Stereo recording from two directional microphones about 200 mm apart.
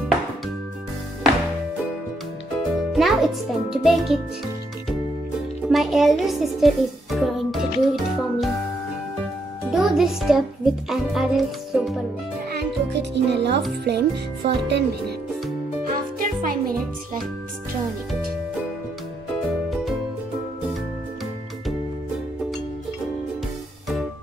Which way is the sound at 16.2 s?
45° right (ahead or behind).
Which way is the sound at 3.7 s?
Centre (ahead or behind).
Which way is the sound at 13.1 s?
60° right (ahead or behind).